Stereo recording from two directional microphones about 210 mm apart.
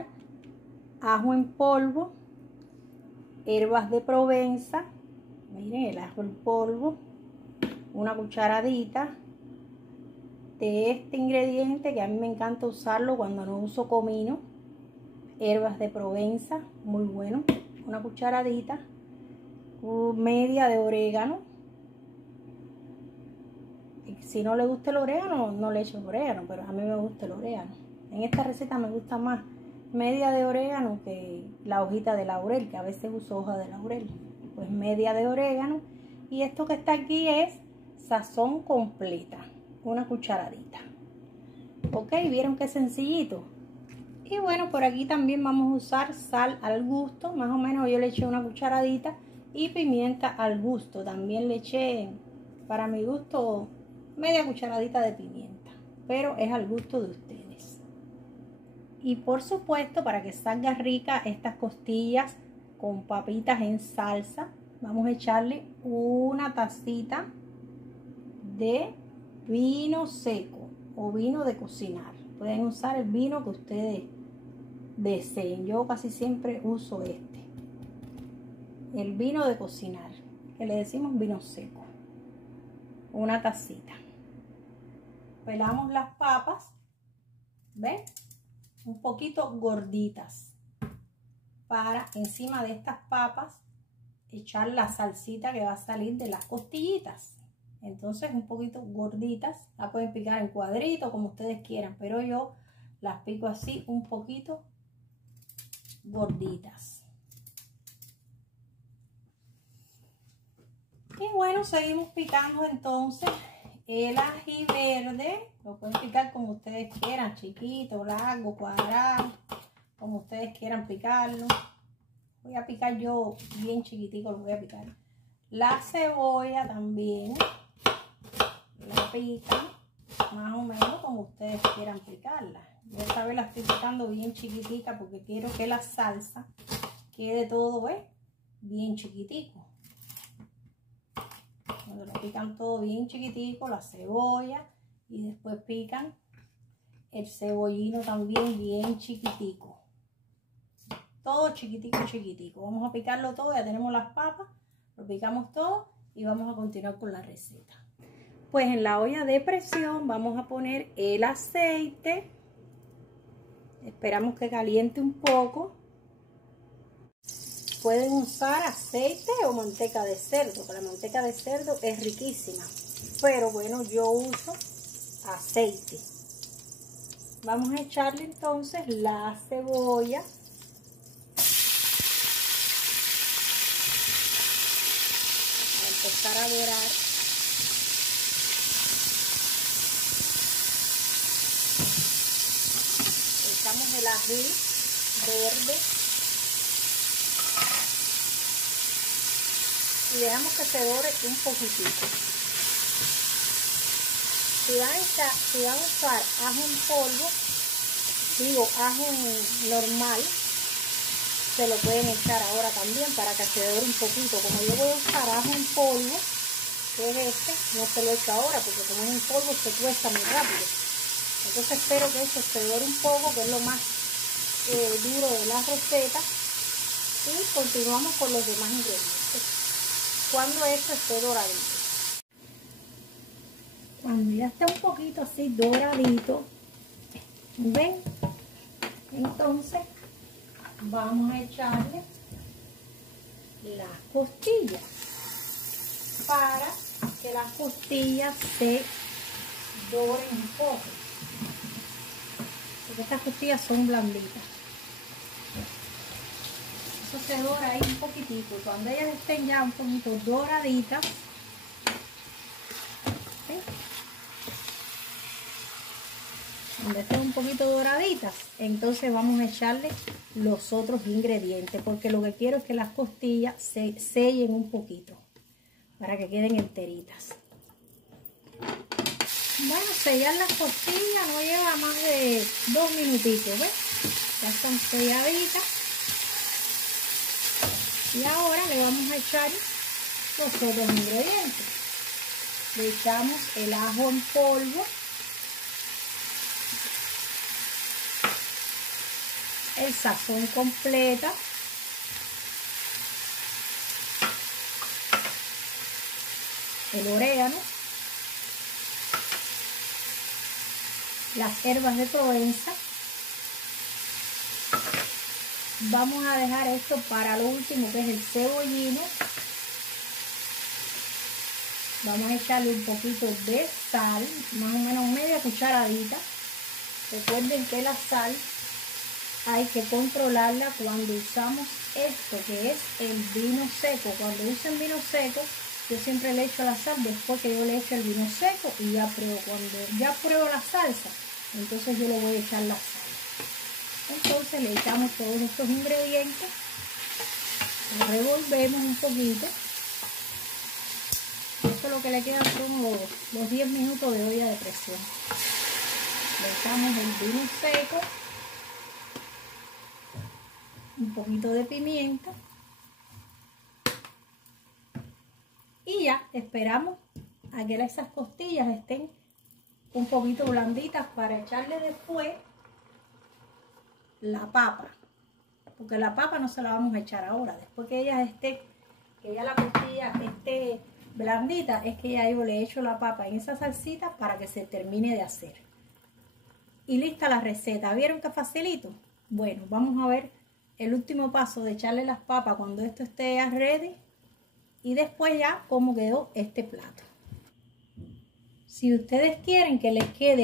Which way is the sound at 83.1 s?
10° right (ahead or behind).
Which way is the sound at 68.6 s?
Centre (ahead or behind).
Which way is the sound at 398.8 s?
50° left (ahead or behind).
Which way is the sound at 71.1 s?
Centre (ahead or behind).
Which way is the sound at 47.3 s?
5° left (ahead or behind).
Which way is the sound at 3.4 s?
5° right (ahead or behind).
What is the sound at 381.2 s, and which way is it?
Speech, 50° left (ahead or behind).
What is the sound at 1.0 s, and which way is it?
Speech, 10° left (ahead or behind).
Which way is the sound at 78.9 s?
Centre (ahead or behind).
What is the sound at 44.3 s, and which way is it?
A woman's voice, 5° left (ahead or behind).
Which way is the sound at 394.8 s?
45° left (ahead or behind).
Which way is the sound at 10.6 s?
5° right (ahead or behind).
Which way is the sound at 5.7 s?
Centre (ahead or behind).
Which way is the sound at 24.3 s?
10° right (ahead or behind).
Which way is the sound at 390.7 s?
45° left (ahead or behind).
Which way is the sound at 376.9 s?
50° left (ahead or behind).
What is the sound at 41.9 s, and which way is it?
A woman's voice, 15° right (ahead or behind).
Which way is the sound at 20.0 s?
10° right (ahead or behind).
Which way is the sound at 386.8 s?
45° left (ahead or behind).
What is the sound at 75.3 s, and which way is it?
A woman's voice, centre (ahead or behind).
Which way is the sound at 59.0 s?
Centre (ahead or behind).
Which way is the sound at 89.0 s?
40° left (ahead or behind).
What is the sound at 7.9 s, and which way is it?
A woman's voice, 5° right (ahead or behind).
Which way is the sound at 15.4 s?
5° right (ahead or behind).